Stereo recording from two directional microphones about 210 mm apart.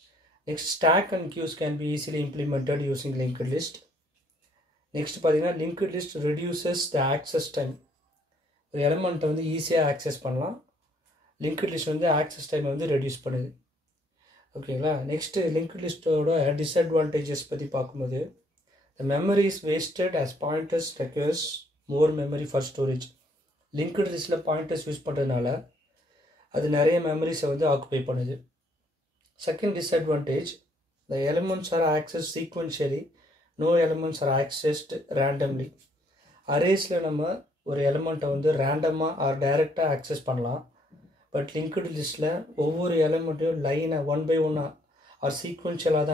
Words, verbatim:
Next, stack and queues can be easily implemented using linked list. Next, linked list reduces the access time. The element வந்து ஈஸியாக access பண்ணலாம். Linked list வந்து access time வந்து reduce பண்ணுது. ஓகேங்களா? Next, linked list ஓட disadvantages பற்றி பார்க்கும்போது, the memory is wasted as pointers requires more memory for storage. Linked listல pointers use பண்ணுறதுனால அது நிறைய memories வந்து occupy பண்ணுது. Second disadvantage, the elements are accessed sequentially. No elements are accessed randomly. Arraysல நம்ம ஒரு எலிமெண்ட்டை வந்து ரேண்டமாக ஆர் டைரெக்டாக ஆக்சஸ் பண்ணலாம். பட் லிங்க்டு லிஸ்ட்டில் ஒவ்வொரு எலிமெண்ட்டையும் லைனை ஒன் பை ஒன்னாக ஆர் சீக்வென்ஷியலாக தான்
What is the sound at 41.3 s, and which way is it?
Speech, 20° right (ahead or behind).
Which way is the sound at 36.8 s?
20° right (ahead or behind).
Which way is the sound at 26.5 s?
20° right (ahead or behind).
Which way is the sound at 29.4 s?
25° right (ahead or behind).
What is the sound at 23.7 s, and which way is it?
Speech, 20° right (ahead or behind).